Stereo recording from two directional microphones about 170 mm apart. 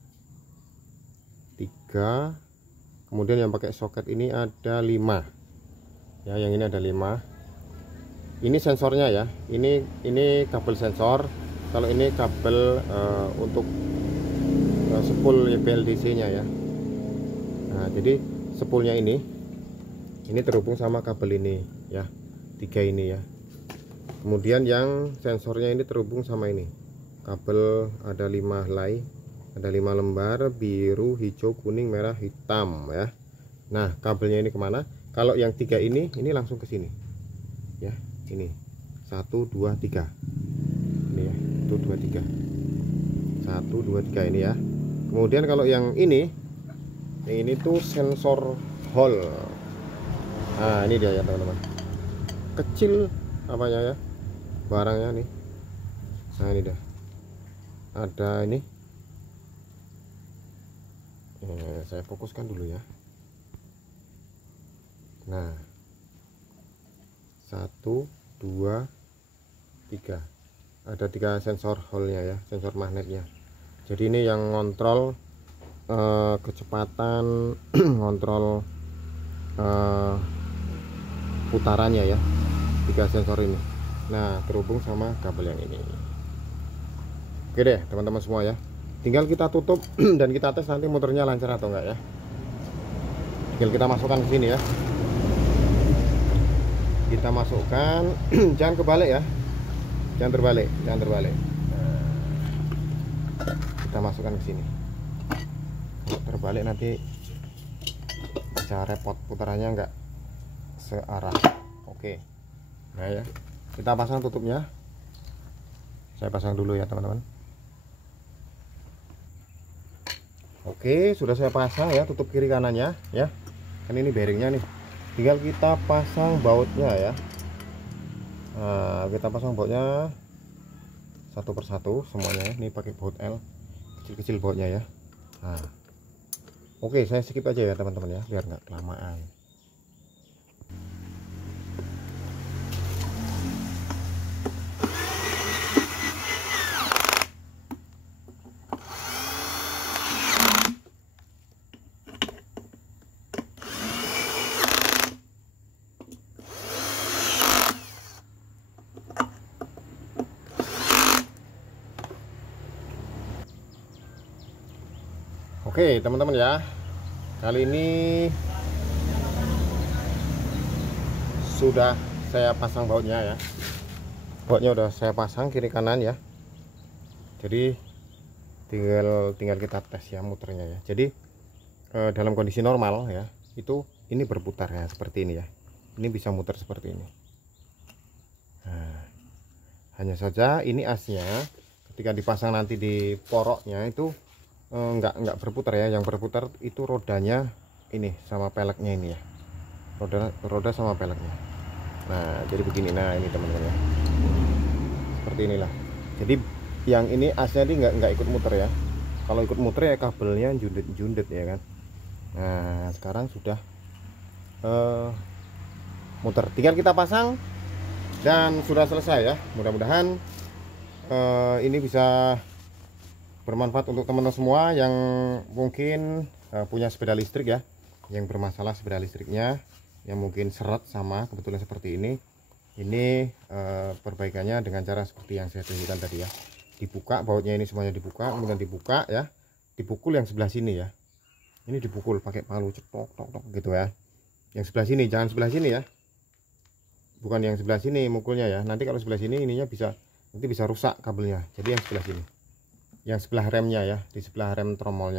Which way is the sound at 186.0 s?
50° right (ahead or behind).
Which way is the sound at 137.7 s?
20° right (ahead or behind).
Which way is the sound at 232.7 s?
50° right (ahead or behind).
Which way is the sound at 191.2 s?
35° right (ahead or behind).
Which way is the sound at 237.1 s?
50° right (ahead or behind).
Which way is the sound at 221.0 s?
50° right (ahead or behind).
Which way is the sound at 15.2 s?
30° right (ahead or behind).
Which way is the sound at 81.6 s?
35° right (ahead or behind).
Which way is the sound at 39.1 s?
45° right (ahead or behind).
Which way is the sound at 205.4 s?
40° right (ahead or behind).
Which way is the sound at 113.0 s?
45° right (ahead or behind).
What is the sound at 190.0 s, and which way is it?
Speech, 50° right (ahead or behind).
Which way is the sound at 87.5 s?
30° right (ahead or behind).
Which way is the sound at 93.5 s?
35° right (ahead or behind).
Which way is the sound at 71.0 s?
35° right (ahead or behind).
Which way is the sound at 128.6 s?
35° right (ahead or behind).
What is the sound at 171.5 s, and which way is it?
Speech, 40° right (ahead or behind).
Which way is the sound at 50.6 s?
30° right (ahead or behind).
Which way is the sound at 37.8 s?
45° right (ahead or behind).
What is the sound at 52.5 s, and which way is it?
Speech, 30° right (ahead or behind).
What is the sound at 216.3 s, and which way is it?
Speech, 40° right (ahead or behind).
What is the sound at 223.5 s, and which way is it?
Speech, 50° right (ahead or behind).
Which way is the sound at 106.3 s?
35° right (ahead or behind).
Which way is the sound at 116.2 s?
35° right (ahead or behind).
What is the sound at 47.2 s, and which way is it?
Speech, 45° right (ahead or behind).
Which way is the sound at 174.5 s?
30° right (ahead or behind).